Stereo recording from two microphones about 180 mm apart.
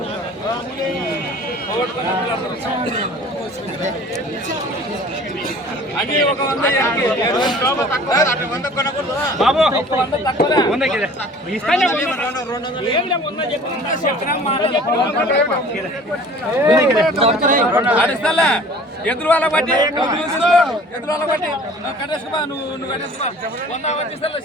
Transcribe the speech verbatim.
అది ఒక వంద వంద కొనకూడదు బాబు, వంద తక్కువ ఇస్తాను. ఎదురు వాళ్ళ బట్టి ఎదురు వాళ్ళ బట్టి కట్టేసుకో, నువ్వు నువ్వు కట్టేసుకో. వంద వచ్చిస్తా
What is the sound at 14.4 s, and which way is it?
A man's voice, 30° left (ahead or behind).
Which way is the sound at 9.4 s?
Centre (ahead or behind).